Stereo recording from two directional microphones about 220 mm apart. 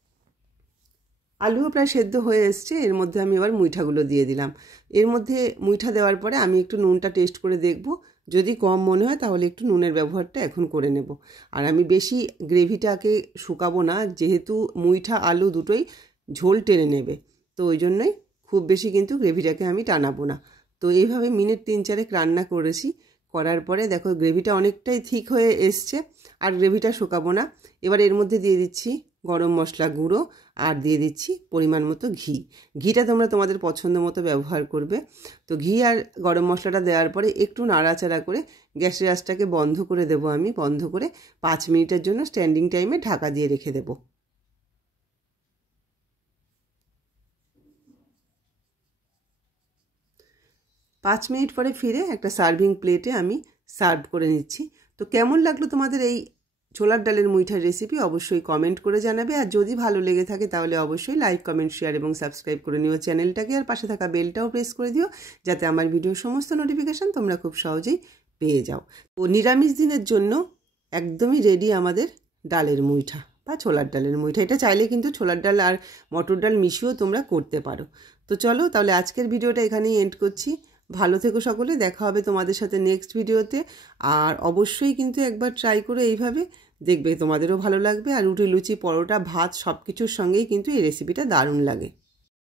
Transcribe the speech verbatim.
আলুও প্রায় সেদ্ধ হয়ে এসছে। এর মধ্যে আমি এবার মুইঠাগুলো দিয়ে দিলাম। এর মধ্যে মুইঠা দেওয়ার পরে আমি একটু নুনটা টেস্ট করে দেখব, যদি কম মনে হয় তাহলে একটু নুনের ব্যবহারটা এখন করে নেব। আর আমি বেশি গ্রেভিটাকে শুকাবো না, যেহেতু মুইঠা আলু দুটোই ঝোল টেনে নেবে, তো ওই জন্যই খুব বেশি কিন্তু গ্রেভিটাকে আমি টানাবো না। তো এইভাবে মিনিট তিন চারেক রান্না করেছি। করার পরে দেখো গ্রেভিটা অনেকটাই ঠিক হয়ে এসছে, আর গ্রেভিটা শুকাবো না। এবার এর মধ্যে দিয়ে দিচ্ছি গরম মশলা গুঁড়ো আর দিয়ে দিচ্ছি পরিমাণ মতো ঘি। ঘিটা তোমরা তোমাদের পছন্দ মতো ব্যবহার করবে। তো ঘি আর গরম মশলাটা দেওয়ার পরে একটু নাড়াচাড়া করে গ্যাসের আঁচটাকে বন্ধ করে দেব। আমি বন্ধ করে পাঁচ মিনিটের জন্য স্ট্যান্ডিং টাইমে ঢাকা দিয়ে রেখে দেব। পাঁচ মিনিট পরে ফিরে একটা সার্ভিং প্লেটে আমি সার্ভ করে নিচ্ছি। তো কেমন লাগলো তোমাদের এই ছোলার ডালের মুইঠার রেসিপি অবশ্যই কমেন্ট করে জানাবে। আর যদি ভালো লেগে থাকে তাহলে অবশ্যই লাইক, কমেন্ট, শেয়ার এবং সাবস্ক্রাইব করে নিও চ্যানেলটাকে। আর পাশে থাকা বেলটাও প্রেস করে দিও, যাতে আমার ভিডিওর সমস্ত নোটিফিকেশান তোমরা খুব সহজেই পেয়ে যাও। তো নিরামিষ দিনের জন্য একদমই রেডি আমাদের ডালের মুইঠা বা ছোলার ডালের মুইঠা। এটা চাইলে কিন্তু ছোলার ডাল আর মটর ডাল মিশিয়েও তোমরা করতে পারো। তো চলো তাহলে আজকের ভিডিওটা এখানেই এন্ড করছি। ভালো থেকো সকলে, দেখা হবে তোমাদের সাথে নেক্সট ভিডিওতে। আর অবশ্যই কিন্তু একবার ট্রাই করে এইভাবে দেখবে, তোমাদেরও ভালো লাগবে। আর রুটি, লুচি, পরোটা, ভাত সব কিছুর সঙ্গেই কিন্তু এই রেসিপিটা দারুণ লাগে।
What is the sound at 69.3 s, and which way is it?
A woman's voice, 15° right (ahead or behind).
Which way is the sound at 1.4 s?
15° right (ahead or behind).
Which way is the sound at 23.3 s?
15° right (ahead or behind).